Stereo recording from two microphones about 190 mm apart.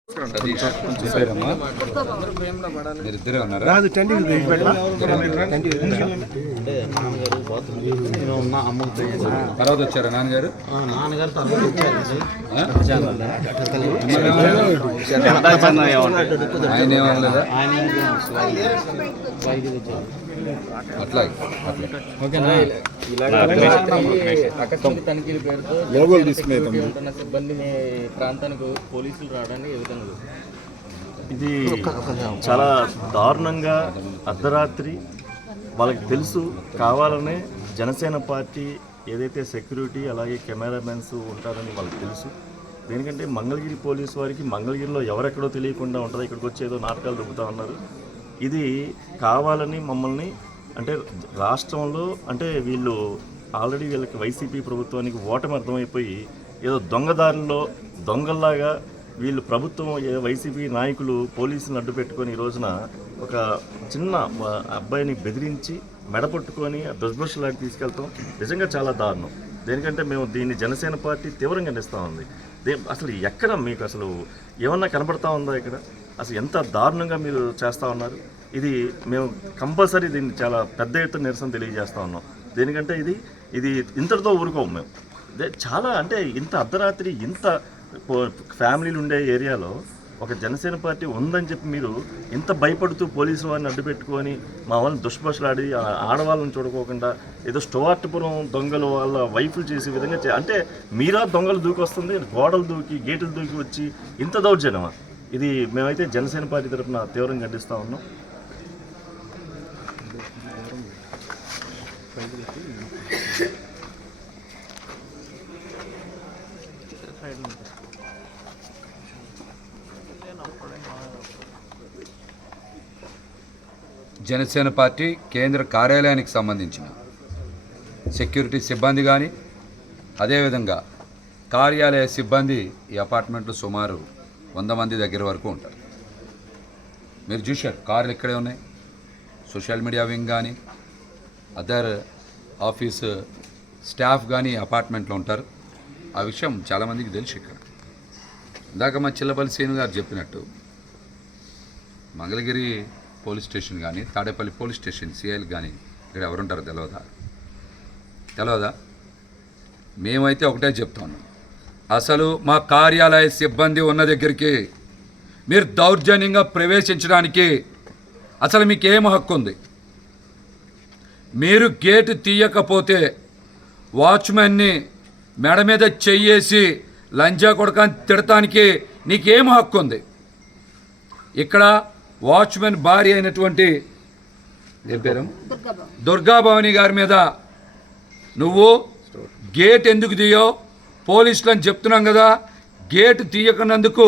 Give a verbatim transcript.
రాజు tent తర్వాత వచ్చారా నాన్నగారు? నాన్నగారు తర్వాత ఆయన ఏమనలేదా? అట్లా ఓకేనా? అకస్మాత్ తనిఖీల పేరుతో ఉంటున్న సిబ్బందిని ప్రాంతానికి పోలీసులు రావడానికి ఏ విధంగా? ఇది చాలా దారుణంగా అర్ధరాత్రి వాళ్ళకి తెలుసు కావాలనే జనసేన పార్టీ ఏదైతే సెక్యూరిటీ అలాగే కెమెరామెన్స్ ఉంటారని వాళ్ళకి తెలుసు. దేనికంటే మంగళగిరి పోలీసు వారికి మంగళగిరిలో ఎవరెక్కడో తెలియకుండా ఉంటుంది, ఇక్కడికి వచ్చి ఏదో నాటకాలు దొబ్బుతూ ఉన్నారు. ఇది కావాలని మమ్మల్ని అంటే రాష్ట్రంలో అంటే వీళ్ళు ఆల్రెడీ వీళ్ళకి వైసీపీ ప్రభుత్వానికి ఓటమి అర్థమైపోయి ఏదో దొంగదారుల్లో దొంగల్లాగా వీళ్ళు ప్రభుత్వం వైసీపీ నాయకులు పోలీసులను అడ్డు పెట్టుకొని ఈ రోజున ఒక చిన్న అబ్బాయిని బెదిరించి మెడపట్టుకొని దొస్బొషలాగా తీసుకెళ్తాం నిజంగా చాలా దారుణం. దేనికంటే మేము దీన్ని జనసేన పార్టీ తీవ్రంగా ఖండిస్తూ ఉంది. దే అసలు ఎక్కడ మీకు అసలు ఏమన్నా కనపడతా ఉందా? ఇక్కడ అసలు ఎంత దారుణంగా మీరు చేస్తూ ఉన్నారు. ఇది మేము కంపల్సరీ దీన్ని చాలా పెద్ద ఎత్తున నిరసన తెలియజేస్తూ ఉన్నాం. దేనికంటే ఇది ఇది ఇంతటితో ఊరుకోము మేము. చాలా అంటే ఇంత అర్ధరాత్రి ఇంత ఫ్యామిలీలు ఉండే ఏరియాలో ఒక జనసేన పార్టీ ఉందని చెప్పి మీరు ఇంత భయపడుతూ పోలీసు వారిని అడ్డు పెట్టుకొని మా వాళ్ళని దుష్భాషలాడి ఆడవాళ్ళని చూడుకోకుండా ఏదో స్టోవార్ట్పురం దొంగలు వాళ్ళ వైఫులు చేసే విధంగా అంటే మీరా దొంగలు దూకి వస్తుంది, గోడలు దూకి గేట్లు దూకి వచ్చి ఇంత దౌర్జన్యమా? ఇది మేమైతే జనసేన పార్టీ తరఫున తీవ్రంగా ఖండిస్తూ ఉన్నాం. జనసేన పార్టీ కేంద్ర కార్యాలయానికి సంబంధించిన సెక్యూరిటీ సిబ్బంది కానీ అదేవిధంగా కార్యాలయ సిబ్బంది ఈ అపార్ట్మెంట్లో సుమారు వంద మంది దగ్గర వరకు ఉంటారు. మీరు చూశారు కార్లు ఇక్కడే ఉన్నాయి. సోషల్ మీడియా వింగ్ కానీ అదర్ ఆఫీస్ స్టాఫ్ కానీ అపార్ట్మెంట్లో ఉంటారు. ఆ విషయం చాలామందికి తెలుసు. ఇక్కడ ఇందాక మా చిల్లపల్లి సీను గారు చెప్పినట్టు మంగళగిరి పోలీస్ స్టేషన్ కానీ తాడేపల్లి పోలీస్ స్టేషన్ సిఐలు కానీ ఇక్కడ ఎవరుంటారో తెలియదా? తెలియదా? మేమైతే ఒకటే చెప్తా ఉన్నాం, అసలు మా కార్యాలయ సిబ్బంది ఉన్న దగ్గరికి మీరు దౌర్జన్యంగా ప్రవేశించడానికి అసలు మీకు ఏం హక్కు ఉంది? మీరు గేటు తీయకపోతే వాచ్మెన్ని మెడ మీద చెయ్యేసి లంజా కొడకాన్ని తిడటానికి నీకేం హక్కు ఉంది? ఇక్కడ వాచ్మెన్ భార్య అయినటువంటి ఏ పేరు దుర్గాభవాని గారి మీద నువ్వు గేట్ ఎందుకు తీయో పోలీసులు అని చెప్తున్నాం కదా, గేట్ తీయకున్నందుకు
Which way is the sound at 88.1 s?
Centre (ahead or behind).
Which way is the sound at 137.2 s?
Centre (ahead or behind).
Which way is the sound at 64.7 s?
5° left (ahead or behind).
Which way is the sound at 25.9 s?
45° right (ahead or behind).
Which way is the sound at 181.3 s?
Centre (ahead or behind).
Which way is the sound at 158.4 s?
5° left (ahead or behind).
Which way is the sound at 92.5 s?
Centre (ahead or behind).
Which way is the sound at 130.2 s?
5° left (ahead or behind).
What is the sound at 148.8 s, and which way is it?
Speech, centre (ahead or behind).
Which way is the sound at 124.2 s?
Centre (ahead or behind).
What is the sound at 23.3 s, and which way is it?
Speech, 50° left (ahead or behind).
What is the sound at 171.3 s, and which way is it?
Speech, centre (ahead or behind).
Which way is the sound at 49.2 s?
5° left (ahead or behind).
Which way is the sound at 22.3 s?
45° right (ahead or behind).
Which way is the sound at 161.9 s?
Centre (ahead or behind).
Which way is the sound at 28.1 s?
40° right (ahead or behind).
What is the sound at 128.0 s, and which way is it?
A man's voice, 5° left (ahead or behind).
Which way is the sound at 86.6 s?
5° left (ahead or behind).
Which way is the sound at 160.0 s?
Centre (ahead or behind).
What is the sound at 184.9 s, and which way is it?
A man's voice, 10° left (ahead or behind).